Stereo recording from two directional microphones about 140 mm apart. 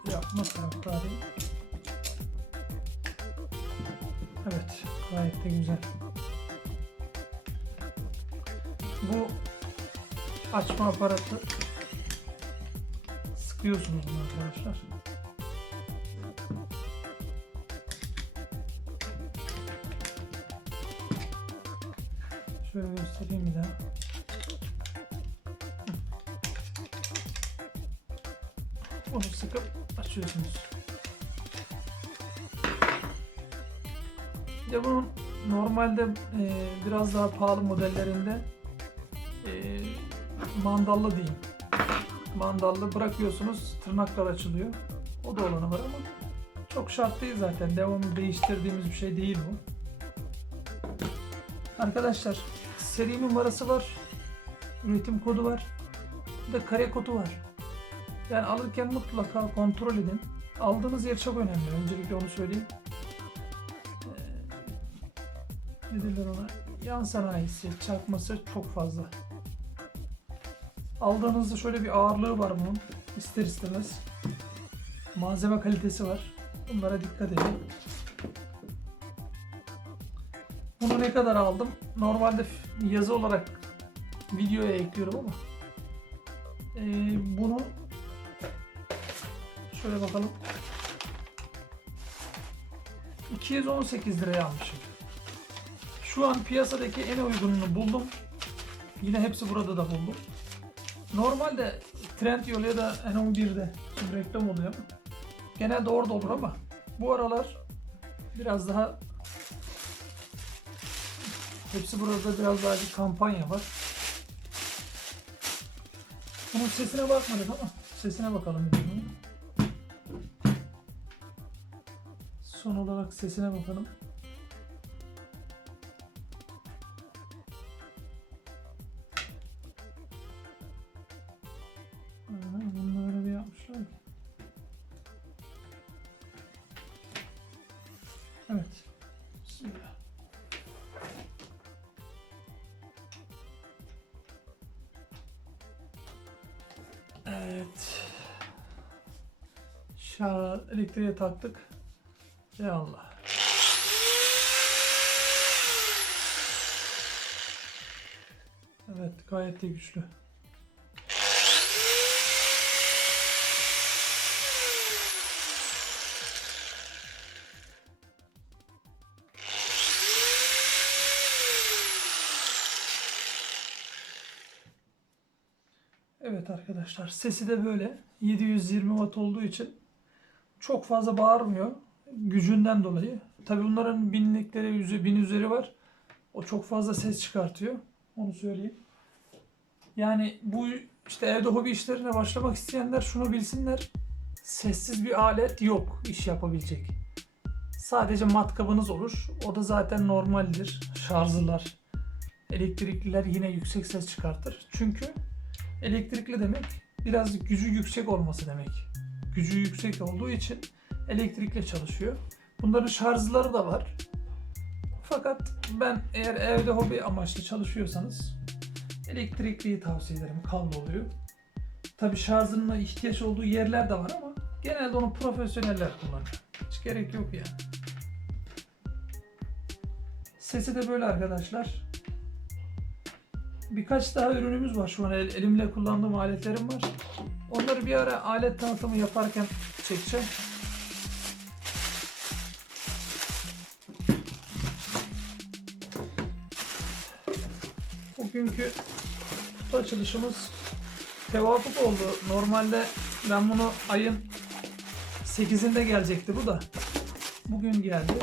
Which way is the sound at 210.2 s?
15° right (ahead or behind).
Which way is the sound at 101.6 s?
10° right (ahead or behind).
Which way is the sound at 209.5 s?
Centre (ahead or behind).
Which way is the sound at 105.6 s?
5° right (ahead or behind).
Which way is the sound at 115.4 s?
Centre (ahead or behind).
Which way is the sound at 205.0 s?
Centre (ahead or behind).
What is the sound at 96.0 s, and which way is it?
Speech, 10° right (ahead or behind).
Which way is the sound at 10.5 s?
10° right (ahead or behind).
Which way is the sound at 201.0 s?
15° right (ahead or behind).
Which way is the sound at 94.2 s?
10° right (ahead or behind).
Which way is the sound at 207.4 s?
20° right (ahead or behind).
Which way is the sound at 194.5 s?
15° right (ahead or behind).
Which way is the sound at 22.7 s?
20° right (ahead or behind).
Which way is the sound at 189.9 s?
15° left (ahead or behind).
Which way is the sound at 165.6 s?
Centre (ahead or behind).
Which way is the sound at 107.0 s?
15° right (ahead or behind).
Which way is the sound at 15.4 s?
Centre (ahead or behind).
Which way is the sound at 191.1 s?
20° right (ahead or behind).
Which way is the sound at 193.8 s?
Centre (ahead or behind).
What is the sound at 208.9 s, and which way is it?
Music, centre (ahead or behind).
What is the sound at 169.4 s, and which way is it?
Wood, 5° left (ahead or behind).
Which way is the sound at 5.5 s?
15° right (ahead or behind).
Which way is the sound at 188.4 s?
Centre (ahead or behind).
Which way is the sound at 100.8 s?
Centre (ahead or behind).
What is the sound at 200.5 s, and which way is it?
Speech, centre (ahead or behind).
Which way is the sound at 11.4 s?
5° right (ahead or behind).